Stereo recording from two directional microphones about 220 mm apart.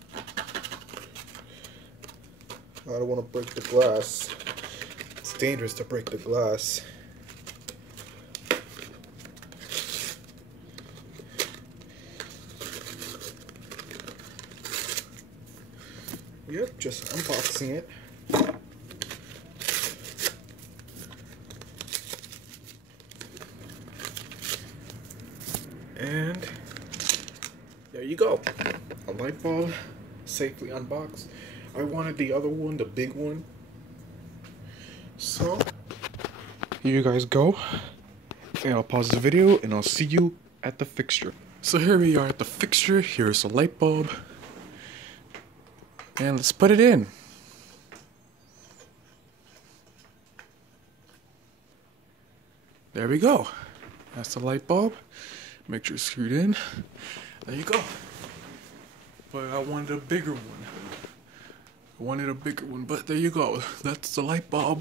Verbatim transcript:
I don't want to break the glass. It's dangerous to break the glass. Yep, just unboxing it. And there you go. A light bulb safely unboxed. I wanted the other one, the big one. So, here you guys go. And I'll pause the video and I'll see you at the fixture. So here we are at the fixture. Here's a light bulb. And let's put it in. There we go. That's the light bulb. Make sure it's screwed in. There you go. But I wanted a bigger one. I wanted a bigger one, but there you go. That's the light bulb.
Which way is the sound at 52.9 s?
25° right (ahead or behind).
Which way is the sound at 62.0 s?
25° right (ahead or behind).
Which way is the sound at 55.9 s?
25° right (ahead or behind).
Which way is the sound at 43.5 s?
40° right (ahead or behind).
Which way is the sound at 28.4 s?
40° right (ahead or behind).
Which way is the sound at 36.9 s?
25° right (ahead or behind).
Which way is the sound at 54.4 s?
20° right (ahead or behind).